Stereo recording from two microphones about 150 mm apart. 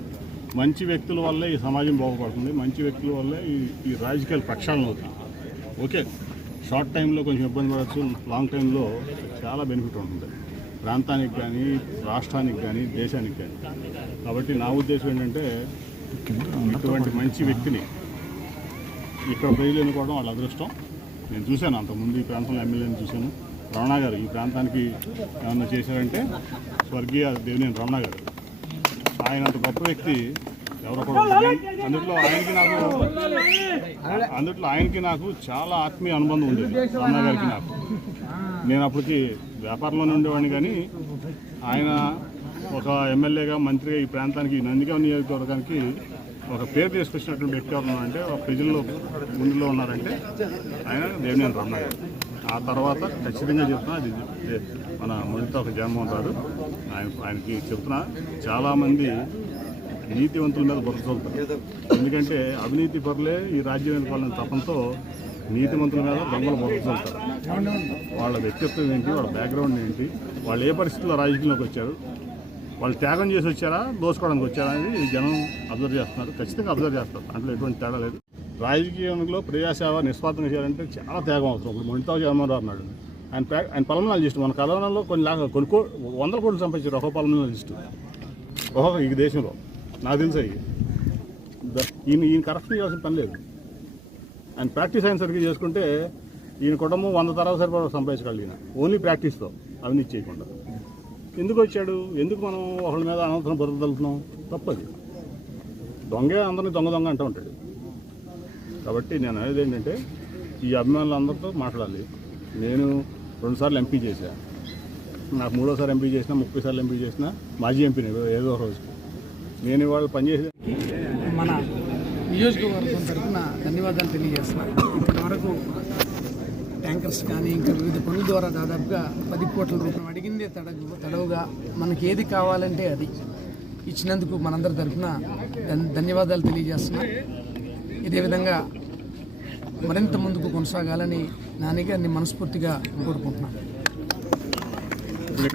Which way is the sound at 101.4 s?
20° left (ahead or behind).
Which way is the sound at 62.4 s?
35° left (ahead or behind).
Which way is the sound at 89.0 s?
40° left (ahead or behind).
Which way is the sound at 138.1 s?
20° left (ahead or behind).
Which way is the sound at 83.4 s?
25° left (ahead or behind).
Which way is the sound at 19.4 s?
30° left (ahead or behind).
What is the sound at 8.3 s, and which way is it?
Speech, 25° left (ahead or behind).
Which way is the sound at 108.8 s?
20° left (ahead or behind).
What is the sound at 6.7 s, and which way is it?
A man's voice, 45° left (ahead or behind).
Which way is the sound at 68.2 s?
30° left (ahead or behind).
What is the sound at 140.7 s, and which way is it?
Speech, 20° left (ahead or behind).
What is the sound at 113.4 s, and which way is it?
Speech, 20° left (ahead or behind).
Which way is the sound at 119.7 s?
20° left (ahead or behind).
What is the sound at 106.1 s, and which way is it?
Speech, 20° left (ahead or behind).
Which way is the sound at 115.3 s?
15° left (ahead or behind).